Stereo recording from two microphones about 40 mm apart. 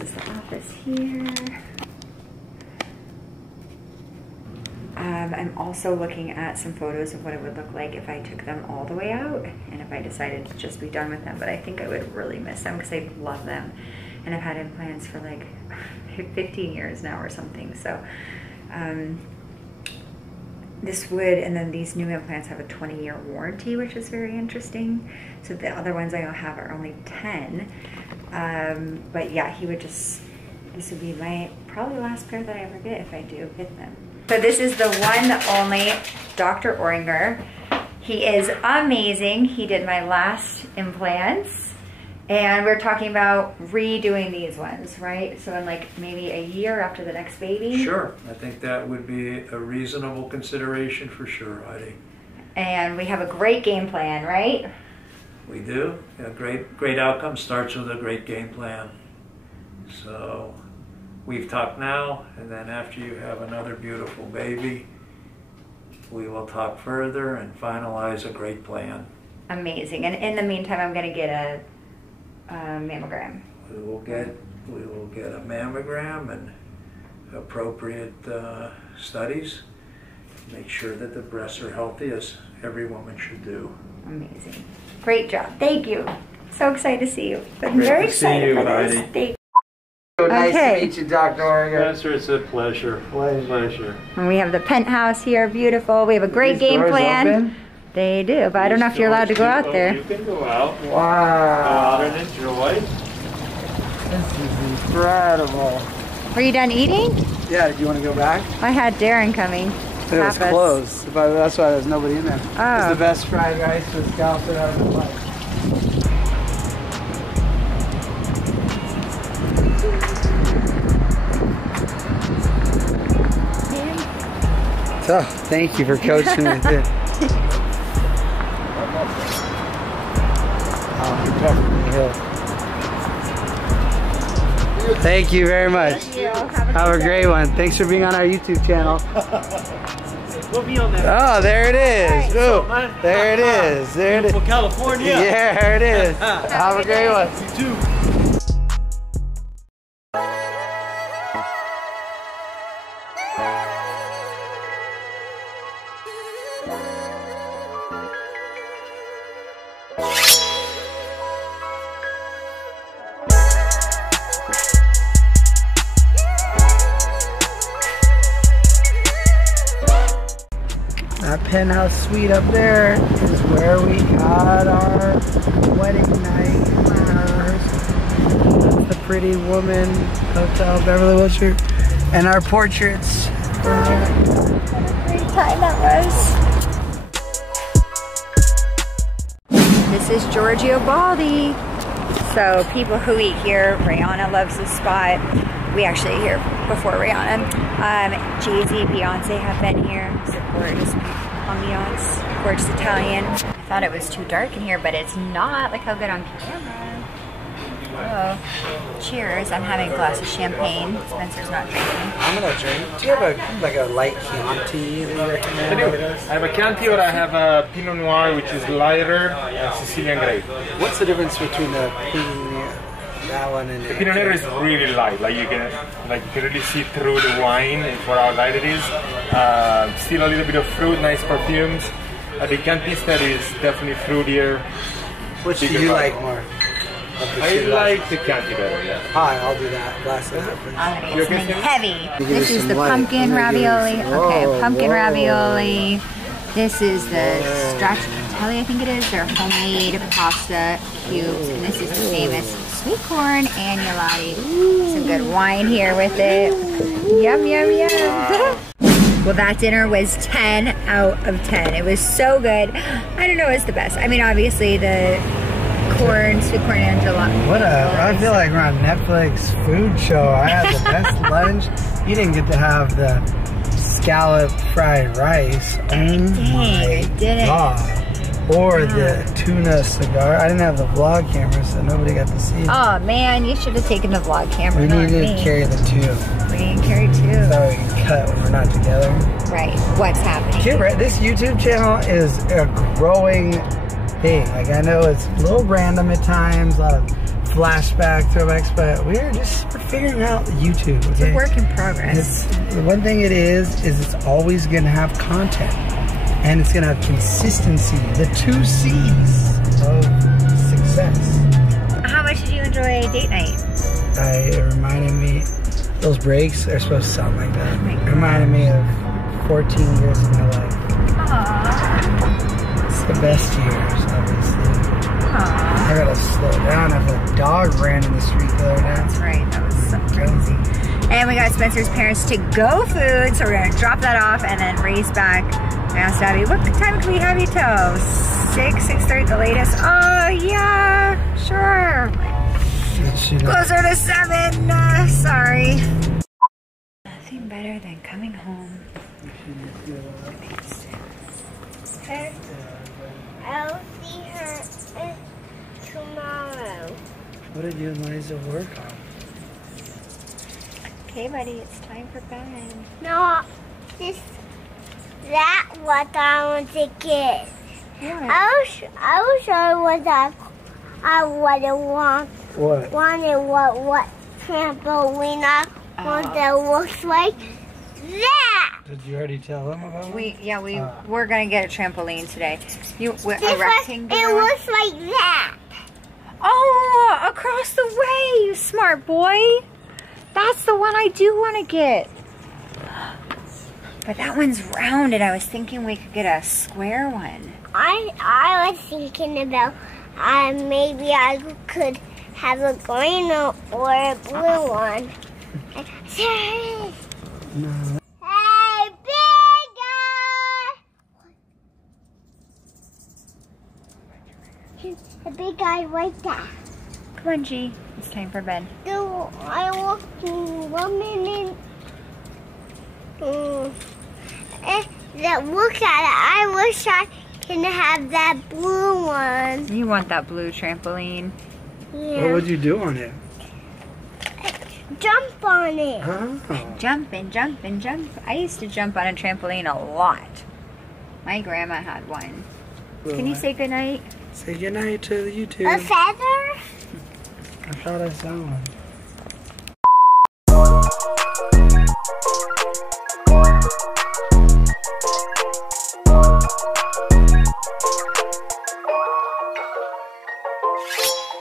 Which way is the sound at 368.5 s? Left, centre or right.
Centre.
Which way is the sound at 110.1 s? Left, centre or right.
Left.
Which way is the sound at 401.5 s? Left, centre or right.
Centre.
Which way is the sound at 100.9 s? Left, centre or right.
Centre.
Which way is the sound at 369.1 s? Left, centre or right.
Left.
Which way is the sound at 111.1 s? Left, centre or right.
Left.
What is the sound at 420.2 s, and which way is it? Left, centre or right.
Speech, right.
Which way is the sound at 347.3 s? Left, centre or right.
Centre.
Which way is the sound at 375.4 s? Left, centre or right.
Centre.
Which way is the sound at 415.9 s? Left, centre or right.
Left.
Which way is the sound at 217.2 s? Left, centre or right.
Left.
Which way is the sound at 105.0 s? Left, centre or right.
Left.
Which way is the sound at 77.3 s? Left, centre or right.
Centre.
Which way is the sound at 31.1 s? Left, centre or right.
Centre.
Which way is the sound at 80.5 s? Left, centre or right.
Centre.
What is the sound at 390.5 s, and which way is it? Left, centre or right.
A woman's voice, right.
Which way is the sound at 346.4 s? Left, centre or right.
Centre.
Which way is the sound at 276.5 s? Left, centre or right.
Centre.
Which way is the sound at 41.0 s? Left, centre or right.
Right.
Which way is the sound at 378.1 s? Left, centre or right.
Right.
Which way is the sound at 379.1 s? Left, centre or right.
Centre.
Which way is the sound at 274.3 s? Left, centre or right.
Centre.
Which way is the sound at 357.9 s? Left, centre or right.
Right.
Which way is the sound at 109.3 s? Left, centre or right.
Centre.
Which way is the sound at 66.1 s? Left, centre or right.
Centre.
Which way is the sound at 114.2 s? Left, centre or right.
Right.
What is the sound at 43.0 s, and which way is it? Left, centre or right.
A woman's voice, centre.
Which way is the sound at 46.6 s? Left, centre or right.
Centre.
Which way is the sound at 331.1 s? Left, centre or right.
Centre.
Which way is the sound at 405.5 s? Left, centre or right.
Centre.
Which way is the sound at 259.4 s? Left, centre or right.
Centre.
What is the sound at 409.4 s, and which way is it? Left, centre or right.
Child singing, left.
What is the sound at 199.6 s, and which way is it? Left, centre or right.
Speech, centre.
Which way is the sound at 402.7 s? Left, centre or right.
Centre.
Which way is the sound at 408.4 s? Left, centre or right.
Left.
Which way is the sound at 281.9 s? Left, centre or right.
Centre.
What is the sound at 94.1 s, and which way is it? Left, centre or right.
A woman's voice, centre.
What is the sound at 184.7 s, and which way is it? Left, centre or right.
Music, centre.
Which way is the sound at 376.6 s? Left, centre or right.
Right.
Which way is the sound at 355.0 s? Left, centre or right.
Centre.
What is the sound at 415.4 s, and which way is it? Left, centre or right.
A child's voice, left.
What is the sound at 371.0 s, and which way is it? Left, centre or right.
A child's voice, left.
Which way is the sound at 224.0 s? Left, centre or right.
Left.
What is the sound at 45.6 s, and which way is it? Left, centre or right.
A woman's voice, right.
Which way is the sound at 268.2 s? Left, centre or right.
Left.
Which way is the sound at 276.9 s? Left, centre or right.
Centre.